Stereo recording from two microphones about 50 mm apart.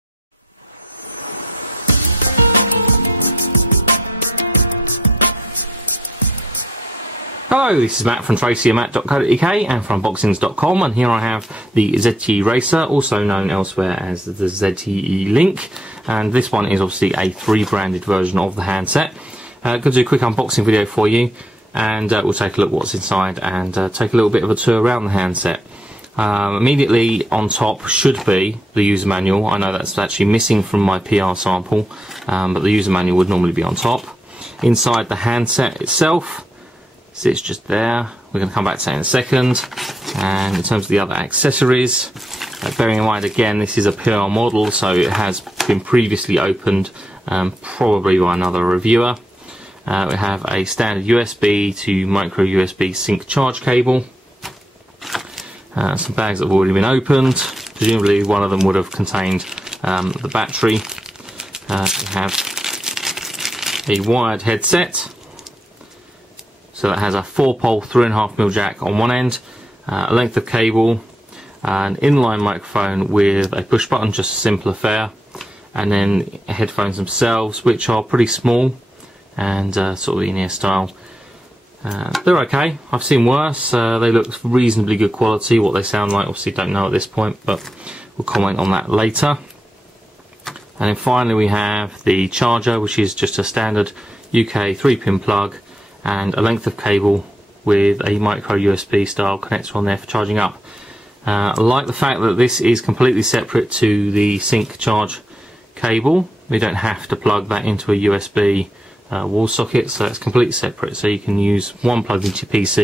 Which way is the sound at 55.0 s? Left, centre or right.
Centre.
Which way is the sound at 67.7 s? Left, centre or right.
Centre.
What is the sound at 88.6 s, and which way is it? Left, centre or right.
Speech, centre.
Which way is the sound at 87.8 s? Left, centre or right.
Right.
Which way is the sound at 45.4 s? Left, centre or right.
Centre.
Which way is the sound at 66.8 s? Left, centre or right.
Centre.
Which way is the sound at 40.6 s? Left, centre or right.
Right.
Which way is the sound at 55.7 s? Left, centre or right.
Right.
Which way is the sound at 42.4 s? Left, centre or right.
Centre.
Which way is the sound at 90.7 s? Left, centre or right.
Right.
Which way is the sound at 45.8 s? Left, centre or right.
Right.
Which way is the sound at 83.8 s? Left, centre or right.
Centre.